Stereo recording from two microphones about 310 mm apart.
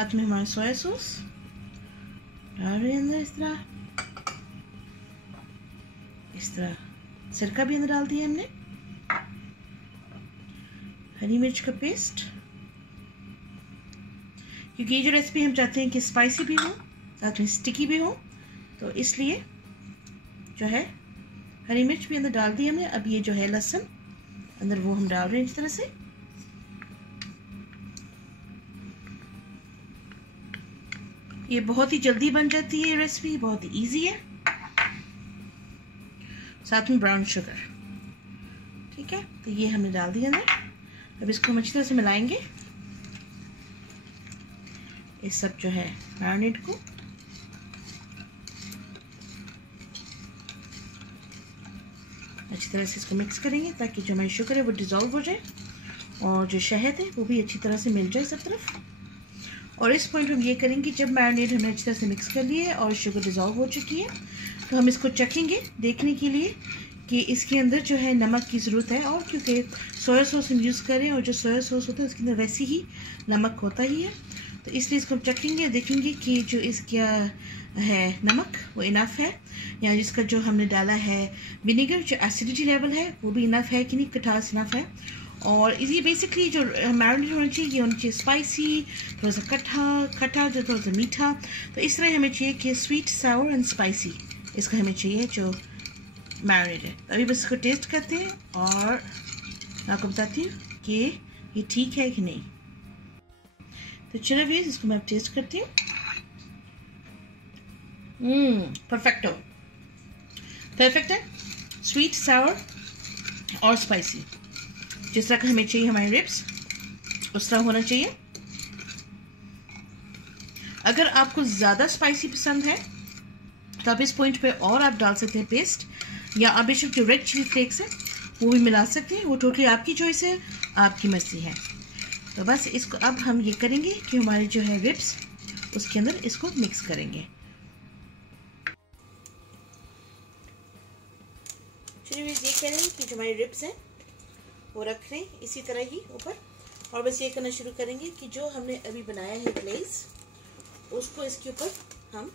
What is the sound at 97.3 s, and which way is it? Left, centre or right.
A woman's voice, right.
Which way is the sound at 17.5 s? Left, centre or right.
Right.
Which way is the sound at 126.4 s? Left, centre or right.
Right.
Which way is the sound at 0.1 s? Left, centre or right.
Right.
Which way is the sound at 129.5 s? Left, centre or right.
Right.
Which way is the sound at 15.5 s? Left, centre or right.
Right.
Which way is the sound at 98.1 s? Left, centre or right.
Right.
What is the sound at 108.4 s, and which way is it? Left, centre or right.
A woman's voice, right.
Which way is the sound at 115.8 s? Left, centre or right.
Right.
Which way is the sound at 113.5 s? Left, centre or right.
Right.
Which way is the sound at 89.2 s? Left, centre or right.
Right.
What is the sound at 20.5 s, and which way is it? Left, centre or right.
Speech, right.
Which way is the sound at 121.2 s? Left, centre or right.
Right.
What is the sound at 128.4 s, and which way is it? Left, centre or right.
Speech, right.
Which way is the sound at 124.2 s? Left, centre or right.
Right.